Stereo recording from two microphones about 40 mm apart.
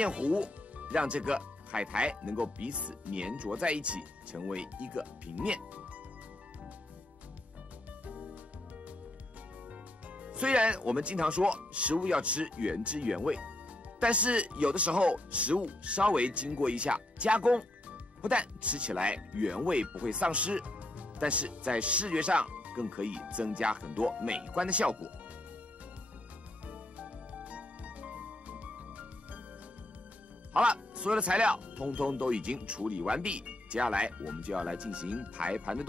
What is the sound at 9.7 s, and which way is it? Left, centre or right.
Music, right.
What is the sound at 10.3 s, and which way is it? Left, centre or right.
Speech, right.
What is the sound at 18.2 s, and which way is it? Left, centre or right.
Speech, right.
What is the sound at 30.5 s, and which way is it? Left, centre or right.
Speech, right.